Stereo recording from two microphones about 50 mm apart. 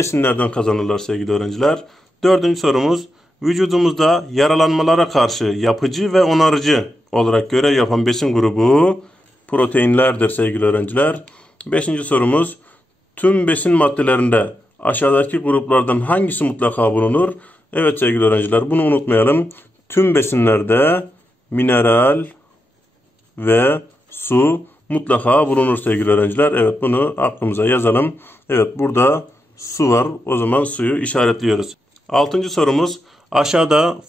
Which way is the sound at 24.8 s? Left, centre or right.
Left.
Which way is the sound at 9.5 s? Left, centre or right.
Left.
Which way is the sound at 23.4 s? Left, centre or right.
Left.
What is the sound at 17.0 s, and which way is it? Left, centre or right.
Speech, left.